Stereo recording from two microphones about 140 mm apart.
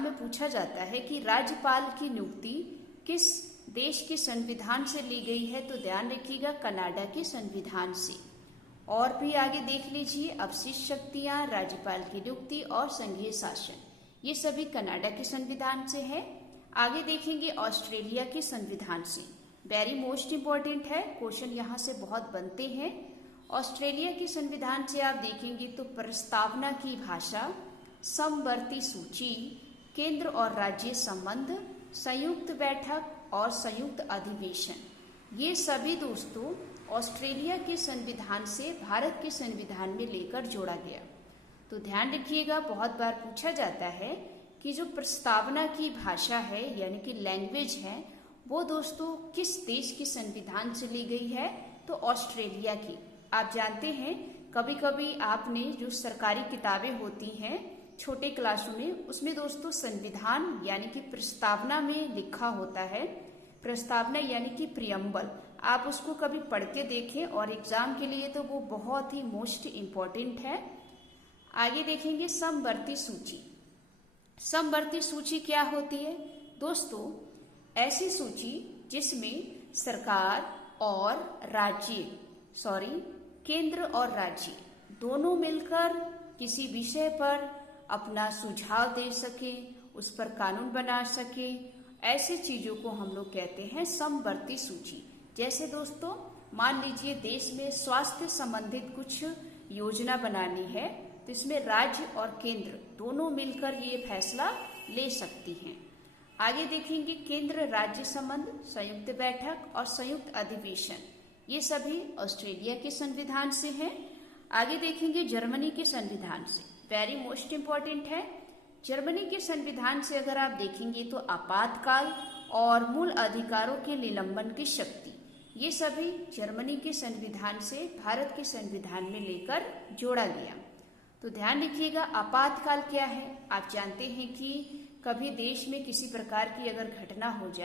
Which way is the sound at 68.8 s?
15° left (ahead or behind).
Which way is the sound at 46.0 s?
20° left (ahead or behind).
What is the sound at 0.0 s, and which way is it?
A woman's voice, 20° left (ahead or behind).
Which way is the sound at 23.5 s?
25° left (ahead or behind).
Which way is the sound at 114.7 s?
10° left (ahead or behind).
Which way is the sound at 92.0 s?
15° left (ahead or behind).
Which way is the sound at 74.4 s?
10° left (ahead or behind).